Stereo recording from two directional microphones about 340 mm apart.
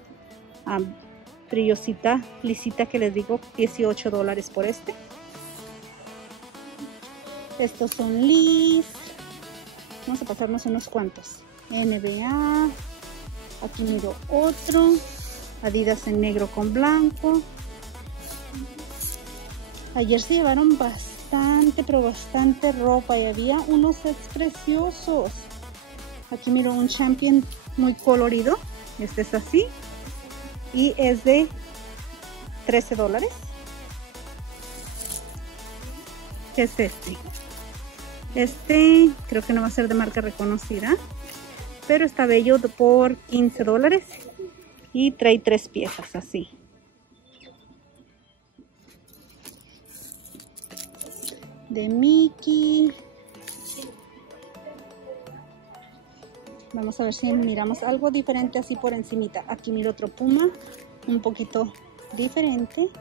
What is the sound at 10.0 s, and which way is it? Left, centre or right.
Speech, centre.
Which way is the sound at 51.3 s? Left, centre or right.
Centre.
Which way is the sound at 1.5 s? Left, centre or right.
Centre.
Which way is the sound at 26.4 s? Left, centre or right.
Centre.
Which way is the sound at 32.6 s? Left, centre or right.
Centre.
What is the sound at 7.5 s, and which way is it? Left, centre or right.
Speech, centre.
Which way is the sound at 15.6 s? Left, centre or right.
Centre.